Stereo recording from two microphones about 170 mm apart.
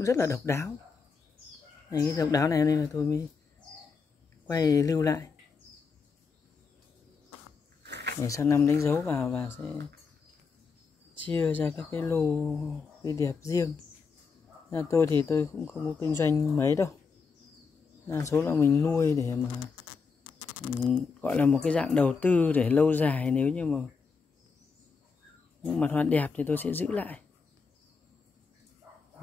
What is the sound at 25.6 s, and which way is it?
Speech, 10° left (ahead or behind).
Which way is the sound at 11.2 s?
10° left (ahead or behind).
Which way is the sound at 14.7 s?
15° left (ahead or behind).